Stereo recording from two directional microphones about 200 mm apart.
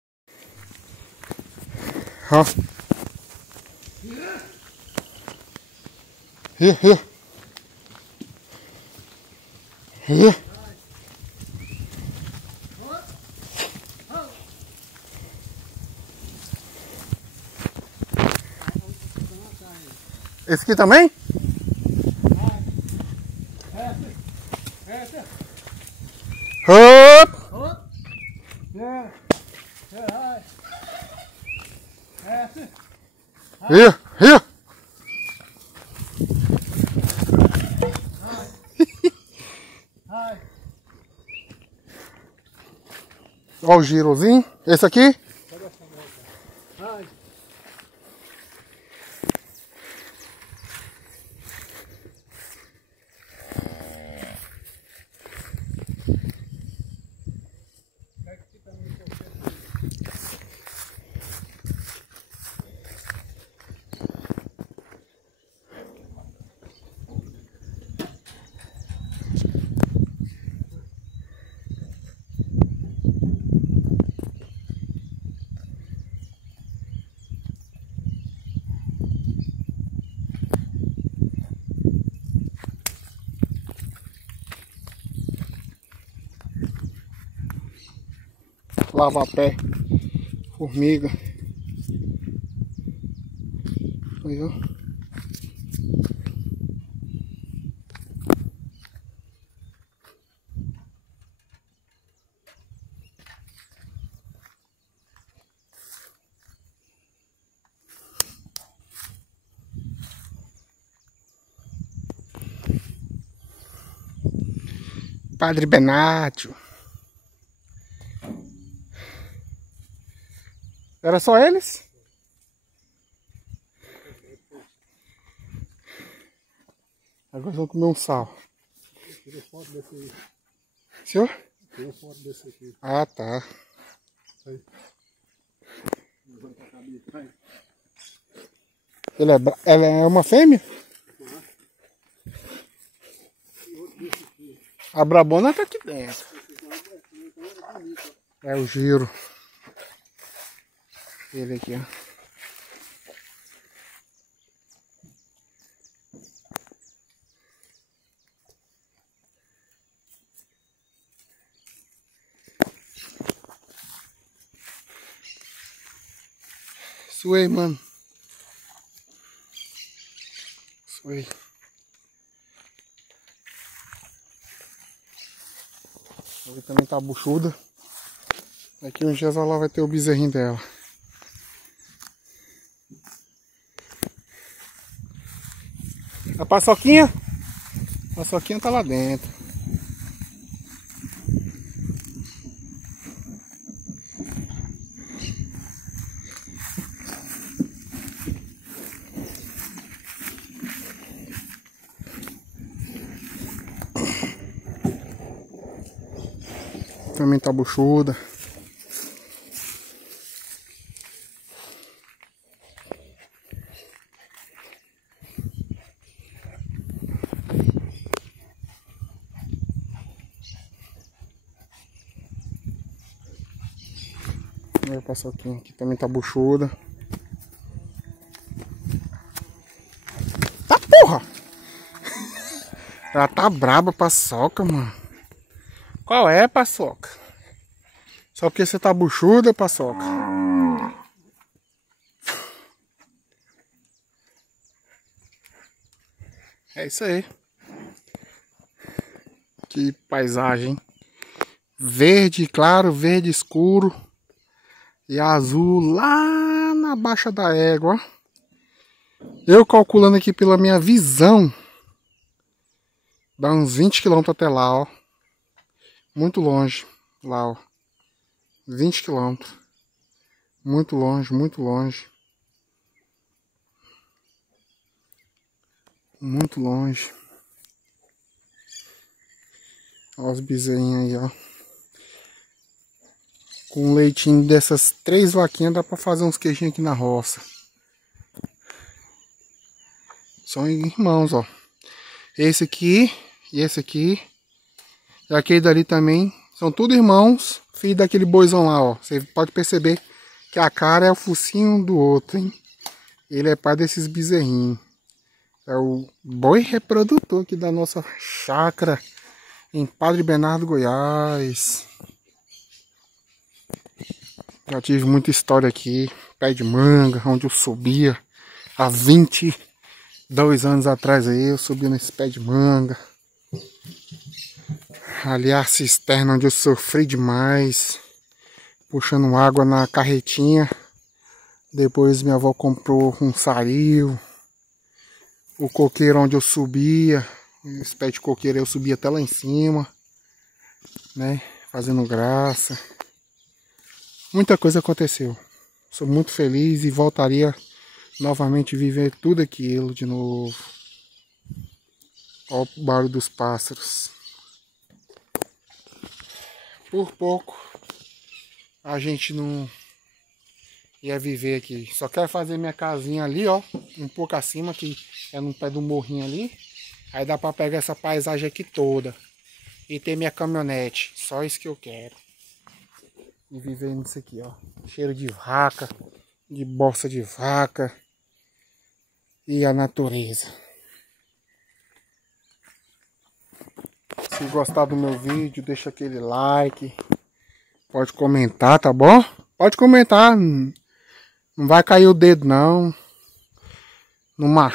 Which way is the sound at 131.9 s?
20° right (ahead or behind).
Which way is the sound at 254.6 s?
15° left (ahead or behind).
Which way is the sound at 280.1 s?
25° left (ahead or behind).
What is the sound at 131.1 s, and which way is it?
Speech, 5° right (ahead or behind).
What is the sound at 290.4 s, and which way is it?
Speech, centre (ahead or behind).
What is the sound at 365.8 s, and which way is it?
Speech, 25° right (ahead or behind).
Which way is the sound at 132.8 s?
Centre (ahead or behind).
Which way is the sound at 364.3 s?
10° right (ahead or behind).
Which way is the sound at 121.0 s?
15° right (ahead or behind).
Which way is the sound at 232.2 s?
Centre (ahead or behind).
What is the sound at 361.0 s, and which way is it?
Speech, 5° right (ahead or behind).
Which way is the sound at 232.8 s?
5° left (ahead or behind).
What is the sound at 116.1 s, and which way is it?
Speech, 5° right (ahead or behind).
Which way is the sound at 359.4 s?
15° right (ahead or behind).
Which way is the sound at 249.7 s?
5° right (ahead or behind).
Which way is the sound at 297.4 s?
15° left (ahead or behind).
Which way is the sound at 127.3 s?
20° right (ahead or behind).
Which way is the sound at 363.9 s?
25° right (ahead or behind).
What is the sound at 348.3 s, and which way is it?
Speech, 10° left (ahead or behind).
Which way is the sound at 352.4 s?
15° left (ahead or behind).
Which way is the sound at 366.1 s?
10° right (ahead or behind).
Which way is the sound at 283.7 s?
20° left (ahead or behind).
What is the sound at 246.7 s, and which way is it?
Speech, centre (ahead or behind).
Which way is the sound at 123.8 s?
5° right (ahead or behind).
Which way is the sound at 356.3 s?
35° right (ahead or behind).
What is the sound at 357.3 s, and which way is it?
Speech, 20° right (ahead or behind).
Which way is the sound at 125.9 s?
5° right (ahead or behind).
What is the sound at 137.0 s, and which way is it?
Speech, 20° right (ahead or behind).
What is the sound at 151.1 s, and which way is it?
Speech, centre (ahead or behind).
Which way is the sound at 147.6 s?
15° left (ahead or behind).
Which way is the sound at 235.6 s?
5° right (ahead or behind).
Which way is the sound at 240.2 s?
20° left (ahead or behind).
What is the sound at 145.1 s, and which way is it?
Speech, centre (ahead or behind).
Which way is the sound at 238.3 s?
5° left (ahead or behind).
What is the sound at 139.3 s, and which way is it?
Speech, 30° left (ahead or behind).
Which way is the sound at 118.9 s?
5° right (ahead or behind).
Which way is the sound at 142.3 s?
30° right (ahead or behind).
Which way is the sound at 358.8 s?
5° right (ahead or behind).